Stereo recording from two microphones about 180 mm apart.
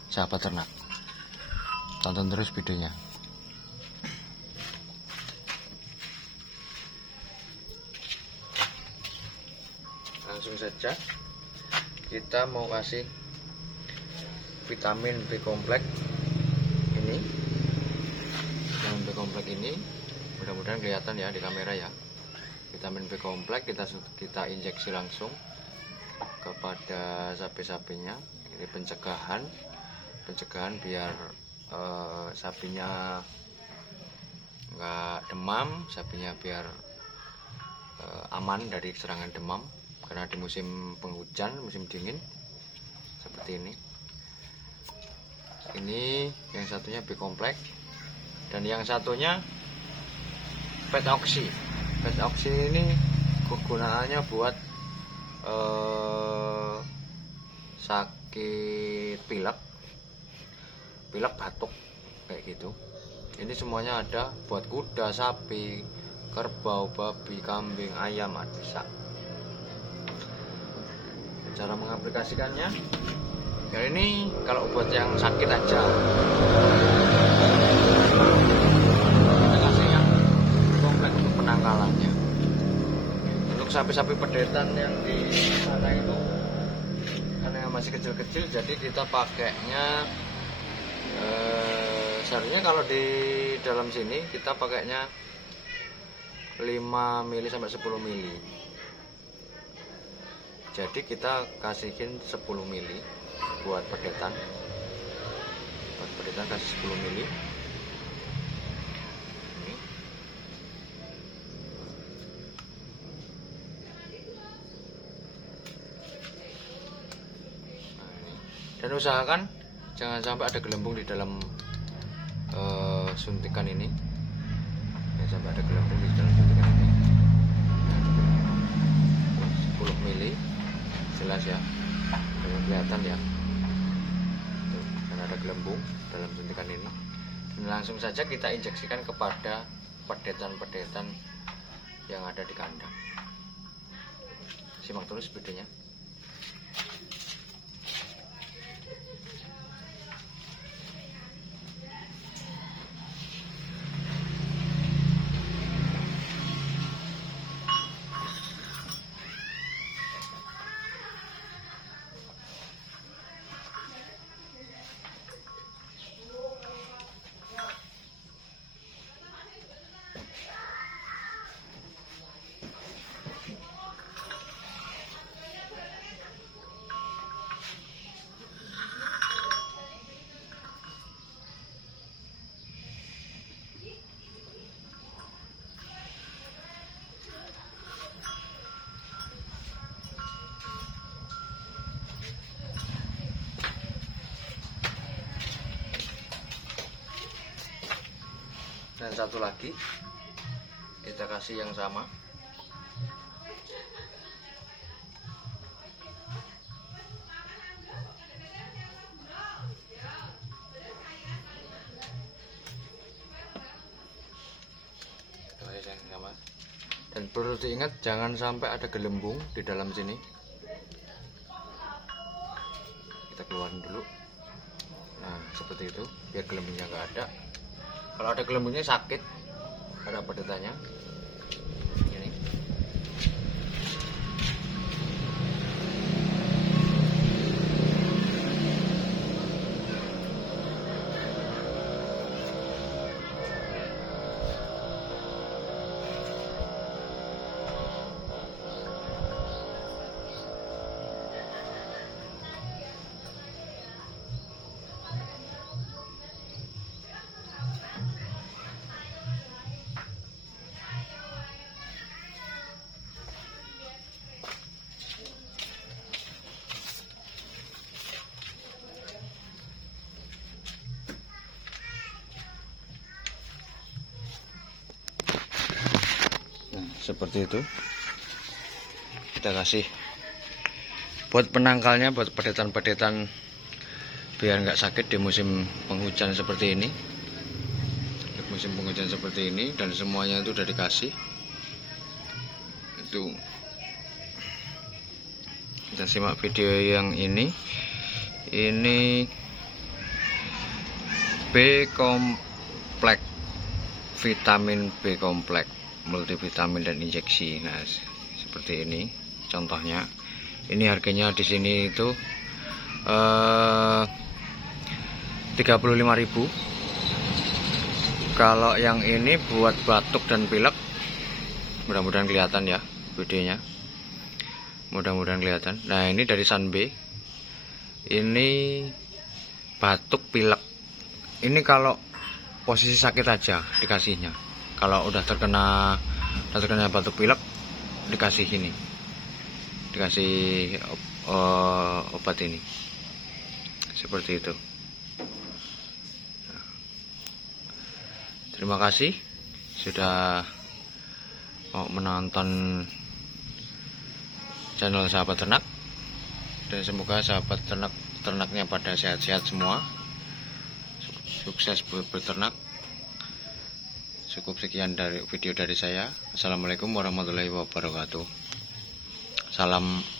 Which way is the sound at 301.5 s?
5° right (ahead or behind).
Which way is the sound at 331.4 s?
15° right (ahead or behind).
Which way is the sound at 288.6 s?
Centre (ahead or behind).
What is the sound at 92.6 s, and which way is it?
Speech, 25° left (ahead or behind).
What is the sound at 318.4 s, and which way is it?
Speech, 10° right (ahead or behind).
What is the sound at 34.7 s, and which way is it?
Speech, 5° left (ahead or behind).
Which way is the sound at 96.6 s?
5° left (ahead or behind).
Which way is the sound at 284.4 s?
Centre (ahead or behind).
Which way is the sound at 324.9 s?
5° right (ahead or behind).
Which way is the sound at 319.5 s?
Centre (ahead or behind).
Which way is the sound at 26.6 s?
15° left (ahead or behind).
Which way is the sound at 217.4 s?
20° left (ahead or behind).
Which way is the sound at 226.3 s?
15° left (ahead or behind).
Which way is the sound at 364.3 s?
Centre (ahead or behind).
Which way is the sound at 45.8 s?
10° left (ahead or behind).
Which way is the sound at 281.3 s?
15° right (ahead or behind).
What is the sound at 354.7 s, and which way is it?
Speech, 10° right (ahead or behind).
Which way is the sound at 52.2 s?
15° left (ahead or behind).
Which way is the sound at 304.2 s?
5° right (ahead or behind).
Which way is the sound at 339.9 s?
10° right (ahead or behind).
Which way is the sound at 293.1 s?
Centre (ahead or behind).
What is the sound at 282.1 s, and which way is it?
Speech, centre (ahead or behind).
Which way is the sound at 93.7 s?
Centre (ahead or behind).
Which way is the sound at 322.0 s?
Centre (ahead or behind).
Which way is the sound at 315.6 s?
10° right (ahead or behind).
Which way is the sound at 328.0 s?
5° right (ahead or behind).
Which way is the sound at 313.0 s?
5° right (ahead or behind).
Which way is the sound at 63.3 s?
10° left (ahead or behind).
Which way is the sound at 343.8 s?
10° right (ahead or behind).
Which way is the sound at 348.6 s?
10° right (ahead or behind).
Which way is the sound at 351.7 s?
5° right (ahead or behind).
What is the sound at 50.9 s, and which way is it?
Speech, centre (ahead or behind).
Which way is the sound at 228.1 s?
Centre (ahead or behind).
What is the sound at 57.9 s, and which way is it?
Speech, 10° left (ahead or behind).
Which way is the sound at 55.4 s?
10° left (ahead or behind).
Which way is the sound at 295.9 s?
15° right (ahead or behind).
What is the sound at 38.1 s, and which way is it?
Speech, 10° left (ahead or behind).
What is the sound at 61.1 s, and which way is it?
Speech, 10° left (ahead or behind).